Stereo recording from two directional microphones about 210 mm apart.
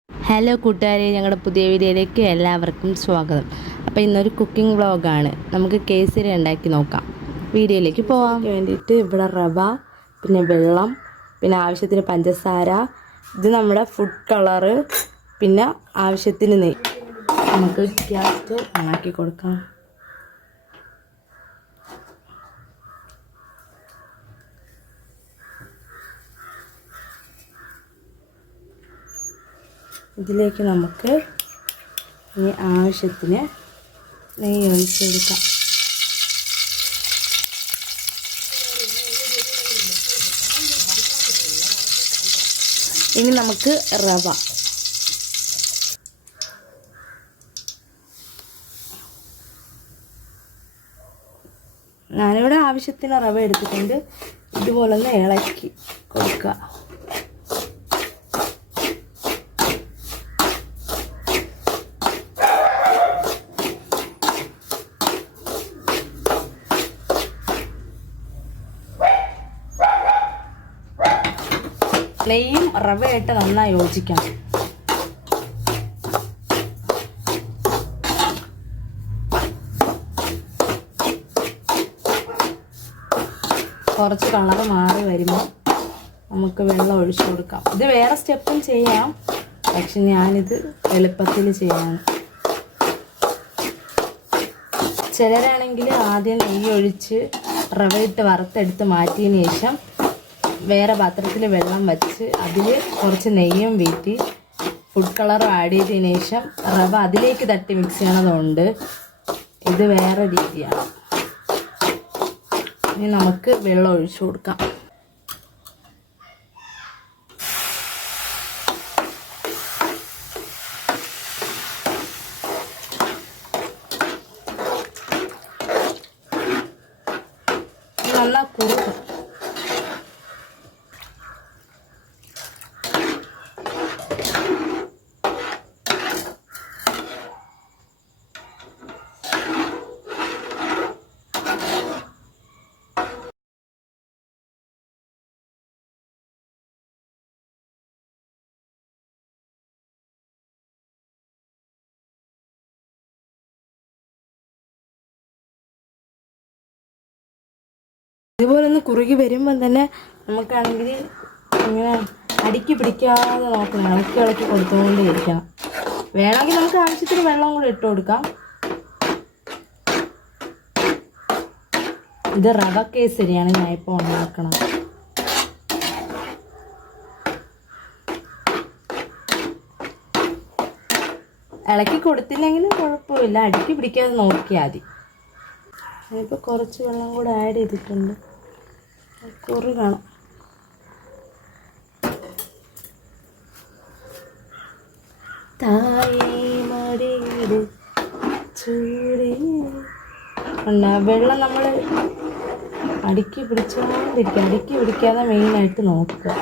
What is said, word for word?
Hello കൂട്ടുകാരെ, ഞങ്ങളുടെ പുതിയ വീഡിയോയിലേക്ക് എല്ലാവർക്കും സ്വാഗതം. അപ്പോൾ ഇന്നൊരു കുക്കിംഗ് വ്ളോഗാണ്. നമുക്ക് കേസരി ഉണ്ടാക്കി നോക്കാം. വീഡിയോയിലേക്ക് പോകാൻ വേണ്ടിയിട്ട് ഇവിടെ റവ, പിന്നെ വെള്ളം, പിന്നെ ആവശ്യത്തിന് പഞ്ചസാര, ഇത് നമ്മുടെ ഫുഡ് കളറ്, പിന്നെ ആവശ്യത്തിന് നെയ്യ്. നമുക്ക് ഗ്യാസ് ഓണാക്കി കൊടുക്കാം. ഇതിലേക്ക് നമുക്ക് ഇനി ആവശ്യത്തിന് നെയ്യ് ഒഴിച്ചെടുക്കാം. ഇനി നമുക്ക് റവ, ഞാനിവിടെ ആവശ്യത്തിന് റവ എടുത്തിട്ടുണ്ട്. ഇതുപോലെ ഒന്ന് ഇളക്കി കൊടുക്കുക. നെയ്യും റവയായിട്ട് നന്നായി യോജിക്കണം. കുറച്ച് കളർ മാറി വരുമ്പോൾ നമുക്ക് വെള്ളം ഒഴിച്ചു കൊടുക്കാം. ഇത് വേറെ സ്റ്റെപ്പും ചെയ്യാം, പക്ഷെ ഞാനിത് എളുപ്പത്തിൽ ചെയ്യാണ്. ചിലരാണെങ്കിൽ ആദ്യം നെയ്യ് ഒഴിച്ച് റവയിട്ട് വറുത്തെടുത്ത് മാറ്റിയതിന് ശേഷം വേറെ പാത്രത്തിൽ വെള്ളം വെച്ച് അതിൽ കുറച്ച് നെയ്യും വീട്ടി ഫുഡ് കളർ ആഡ് ചെയ്തതിന് ശേഷം റവ അതിലേക്ക് തട്ടി മിക്സ് ചെയ്യണതുകൊണ്ട് ഇത് വേറെ രീതിയാണ്. ഇനി നമുക്ക് വെള്ളം ഒഴിച്ചു കൊടുക്കാം. നല്ല കുറുക്കും. ഇതുപോലെ ഒന്ന് കുറുകി വരുമ്പം തന്നെ നമുക്കാണെങ്കിൽ ഇങ്ങനെ അടുക്കി പിടിക്കാതെ നോക്കണം, ഇളക്കി ഇളക്കി കൊടുത്തുകൊണ്ട് ഇരിക്കണം. വേണമെങ്കിൽ നമുക്ക് ആവശ്യത്തിന് വെള്ളം കൂടി ഇട്ട് കൊടുക്കാം. ഇത് റവ കേസരിയാണ് ഞാൻ ഇപ്പോൾ ഉണ്ടാക്കണം. ഇളക്കി കൊടുത്തില്ലെങ്കിലും കുഴപ്പമില്ല, അടുക്കി പിടിക്കാതെ നോക്കിയാൽ മതി. ഇപ്പോൾ കുറച്ച് വെള്ളം കൂടെ ആഡ് ചെയ്തിട്ടുണ്ട്. കുറി കാണാം. വെള്ളം നമ്മൾ അടുക്കി പിടിച്ചുകൊണ്ടിരിക്കുക, അടുക്കി പിടിക്കാതെ മെയിനായിട്ട് നോക്കുക.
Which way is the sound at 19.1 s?
50° left (ahead or behind).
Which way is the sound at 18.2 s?
5° left (ahead or behind).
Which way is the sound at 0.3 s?
30° right (ahead or behind).